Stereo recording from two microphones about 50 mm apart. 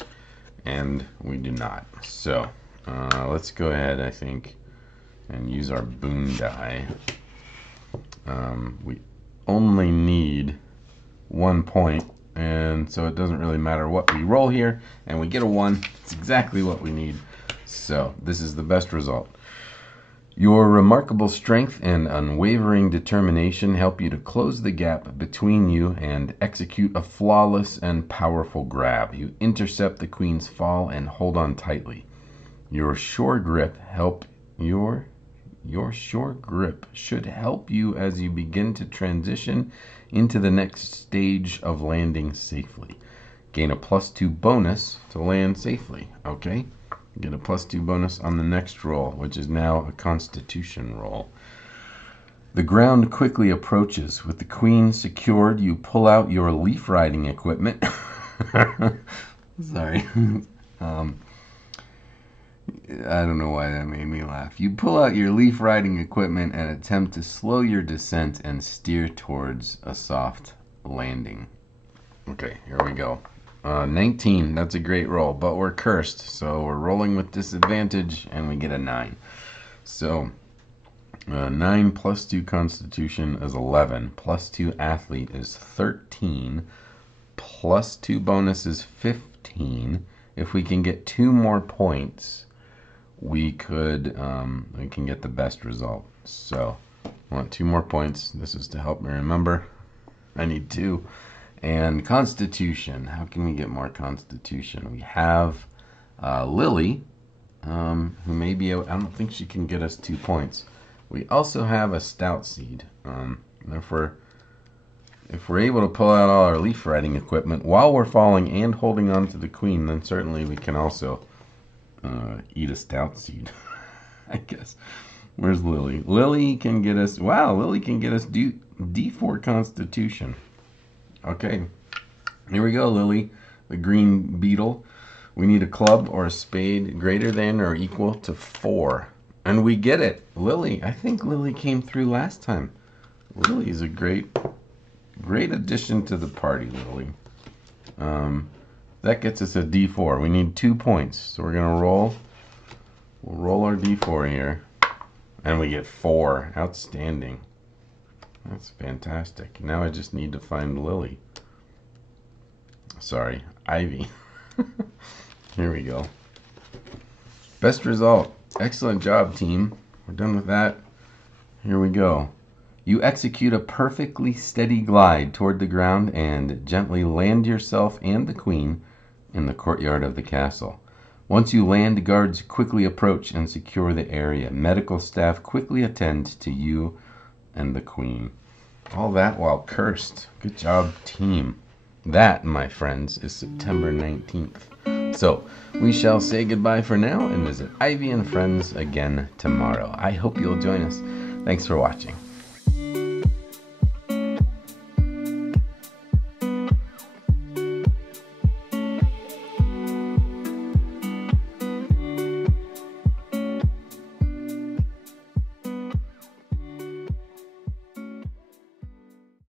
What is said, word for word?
and we do not. So uh, let's go ahead, I think, and use our boon die. Um, we only need one point, and so it doesn't really matter what we roll here, and we get a one. It's exactly what we need. So this is the best result. Your remarkable strength and unwavering determination help you to close the gap between you and execute a flawless and powerful grab. You intercept the queen's fall and hold on tightly. Your sure grip help your your sure grip should help you as you begin to transition into the next stage of landing safely. Gain a plus two bonus to land safely. Okay. Get a plus two bonus on the next roll, which is now a Constitution roll. The ground quickly approaches. With the queen secured, you pull out your leaf riding equipment. Sorry. um, I don't know why that made me laugh. You pull out your leaf riding equipment and attempt to slow your descent and steer towards a soft landing. Okay, here we go. Uh, nineteen, that's a great roll, but we're cursed, so we're rolling with disadvantage, and we get a nine. So, uh, nine plus two Constitution is eleven, plus two Athlete is thirteen, plus two bonus is fifteen. If we can get two more points, we could, um, we can get the best result. So, I want two more points. This is to help me remember. I need two. And Constitution, how can we get more Constitution? We have uh, Lily, um, who may be, able, I don't think she can get us two points. We also have a Stout Seed. Um, if, we're, if we're able to pull out all our leaf riding equipment while we're falling and holding on to the queen, then certainly we can also uh, eat a Stout Seed, I guess. Where's Lily? Lily can get us, wow, Lily can get us D, D four Constitution. Okay, here we go, Lily, the green beetle. We need a club or a spade greater than or equal to four. And we get it. Lily, I think Lily came through last time. Lily's a great, great addition to the party, Lily. Um, that gets us a D four. We need two points. So we're going to roll. We'll roll our D four here. And we get four. Outstanding. That's fantastic. Now I just need to find Lily. Sorry, Ivy. Here we go. Best result. Excellent job, team. We're done with that. Here we go. You execute a perfectly steady glide toward the ground and gently land yourself and the queen in the courtyard of the castle. Once you land, guards quickly approach and secure the area. Medical staff quickly attend to you and the queen. All that while cursed. Good job, team. That, my friends, is September nineteenth. So, we shall say goodbye for now and visit Ivy and Friends again tomorrow. I hope you'll join us. Thanks for watching.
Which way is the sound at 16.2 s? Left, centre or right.
Left.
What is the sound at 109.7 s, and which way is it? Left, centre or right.
Speech, left.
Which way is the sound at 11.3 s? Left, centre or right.
Left.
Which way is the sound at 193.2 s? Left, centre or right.
Centre.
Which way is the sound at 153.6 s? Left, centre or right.
Left.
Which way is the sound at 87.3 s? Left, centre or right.
Centre.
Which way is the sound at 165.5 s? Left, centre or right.
Centre.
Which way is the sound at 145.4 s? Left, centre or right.
Left.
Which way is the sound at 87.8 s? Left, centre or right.
Centre.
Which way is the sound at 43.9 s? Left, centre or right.
Left.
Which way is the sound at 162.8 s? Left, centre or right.
Centre.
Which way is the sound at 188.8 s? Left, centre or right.
Centre.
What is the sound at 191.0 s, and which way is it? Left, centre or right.
Speech, centre.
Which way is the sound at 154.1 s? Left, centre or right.
Centre.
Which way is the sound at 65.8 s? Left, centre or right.
Left.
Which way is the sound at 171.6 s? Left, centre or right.
Left.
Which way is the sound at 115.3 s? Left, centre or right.
Left.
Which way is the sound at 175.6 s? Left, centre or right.
Left.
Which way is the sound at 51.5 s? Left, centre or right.
Left.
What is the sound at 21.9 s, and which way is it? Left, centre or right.
Speech, left.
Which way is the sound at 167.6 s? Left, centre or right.
Centre.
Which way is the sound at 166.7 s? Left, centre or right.
Left.